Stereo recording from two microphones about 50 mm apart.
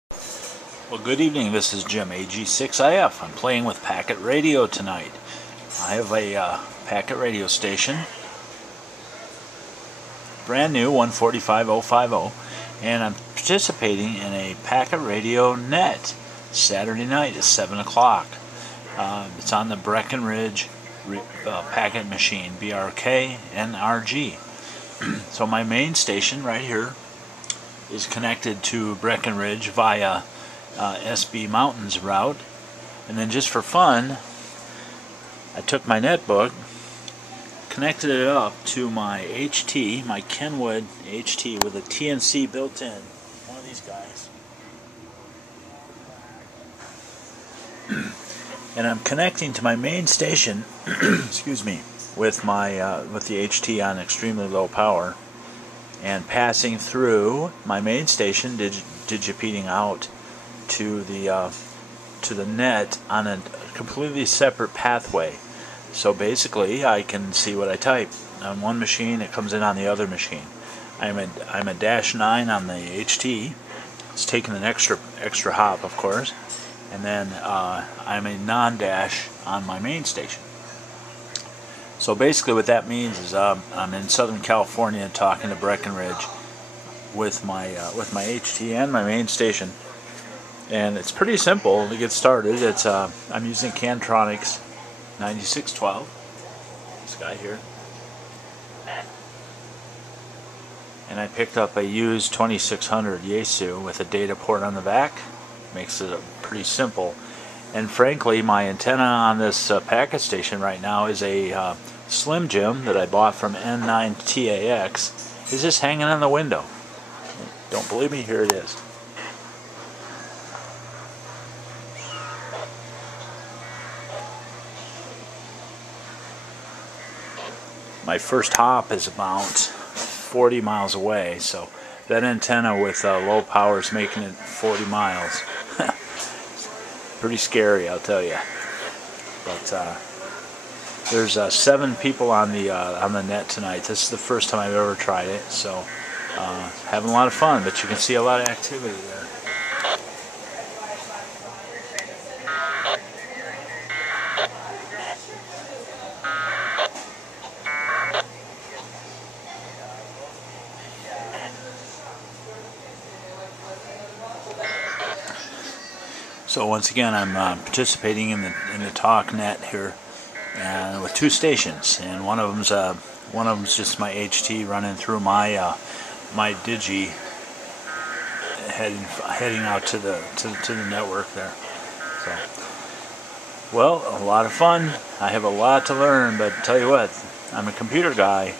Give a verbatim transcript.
Well, good evening. This is Jim, A G six I F. I'm playing with Packet Radio tonight. I have a uh, Packet Radio station, brand new, one forty-five oh fifty, and I'm participating in a Packet Radio Net Saturday night at seven o'clock. Uh, it's on the Breckenridge uh, Packet Machine, B R K N R G. So my main station right here is connected to Breckenridge via uh, S B Mountains route, and then just for fun I took my netbook, connected it up to my H T, my Kenwood H T with a T N C built in, one of these guys, and I'm connecting to my main station excuse me, with my uh, with the H T on extremely low power, and passing through my main station, dig digipeating out to the uh, to the net on a completely separate pathway. So basically, I can see what I type on one machine. It comes in on the other machine. I'm a I'm a dash nine on the H T. It's taking an extra extra hop, of course, and then uh, I'm a non-dash on my main station. So basically what that means is um, I'm in Southern California talking to Breckenridge with my uh, with my H T and my main station, and it's pretty simple to get started. It's uh, I'm using Cantronics ninety-six twelve, this guy here, and I picked up a used twenty-six hundred Yaesu with a data port on the back. Makes it pretty simple. And frankly, my antenna on this uh, packet station right now is a uh, Slim Jim that I bought from N nine T A X. It's just hanging on the window. Don't believe me? Here it is. My first hop is about forty miles away, so that antenna with uh, low power is making it forty miles. Pretty scary, I'll tell you. But uh, there's uh, seven people on the uh, on the net tonight. This is the first time I've ever tried it, so uh, having a lot of fun. But you can see a lot of activity there. So once again, I'm uh, participating in the in the talk net here, and with two stations, and one of them's uh, one of them's just my H T running through my uh, my Digi, heading heading out to the to, to the network there. So, well, a lot of fun. I have a lot to learn, but tell you what, I'm a computer guy,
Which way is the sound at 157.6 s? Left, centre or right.
Right.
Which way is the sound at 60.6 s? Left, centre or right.
Right.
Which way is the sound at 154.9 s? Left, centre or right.
Centre.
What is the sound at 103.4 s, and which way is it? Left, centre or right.
Speech, right.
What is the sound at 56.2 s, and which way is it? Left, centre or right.
Speech, right.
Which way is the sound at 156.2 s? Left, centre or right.
Right.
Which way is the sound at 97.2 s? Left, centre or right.
Centre.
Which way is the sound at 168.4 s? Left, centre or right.
Right.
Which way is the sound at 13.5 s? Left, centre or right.
Centre.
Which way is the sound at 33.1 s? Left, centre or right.
Centre.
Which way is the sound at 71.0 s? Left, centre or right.
Centre.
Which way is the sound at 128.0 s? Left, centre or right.
Centre.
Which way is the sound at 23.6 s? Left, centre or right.
Centre.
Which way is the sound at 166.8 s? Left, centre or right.
Centre.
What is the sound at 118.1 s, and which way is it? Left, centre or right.
Speech, centre.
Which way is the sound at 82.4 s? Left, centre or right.
Centre.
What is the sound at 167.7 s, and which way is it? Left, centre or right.
Speech, left.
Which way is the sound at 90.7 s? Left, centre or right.
Centre.